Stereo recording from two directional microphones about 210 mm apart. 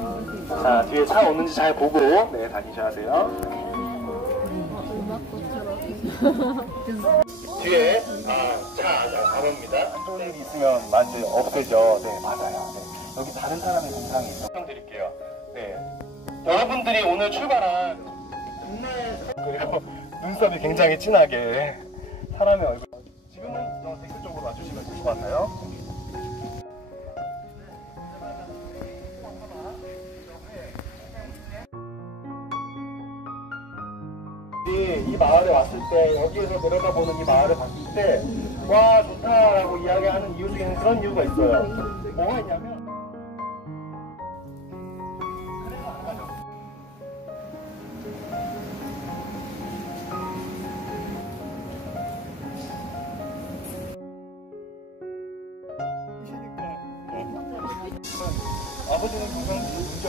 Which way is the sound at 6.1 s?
20° left (ahead or behind).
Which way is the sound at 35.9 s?
40° left (ahead or behind).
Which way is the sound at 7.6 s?
55° right (ahead or behind).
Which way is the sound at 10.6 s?
25° right (ahead or behind).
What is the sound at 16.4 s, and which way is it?
Speech, 5° right (ahead or behind).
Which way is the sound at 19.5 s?
30° left (ahead or behind).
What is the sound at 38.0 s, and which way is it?
A man's voice, 35° left (ahead or behind).